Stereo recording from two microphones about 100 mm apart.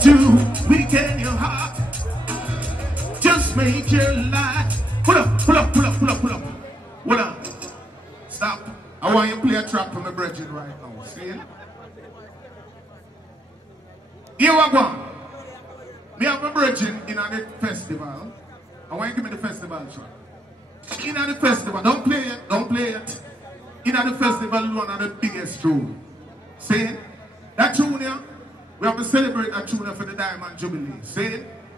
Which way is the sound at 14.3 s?
15° right (ahead or behind).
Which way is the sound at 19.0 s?
15° right (ahead or behind).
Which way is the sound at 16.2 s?
15° right (ahead or behind).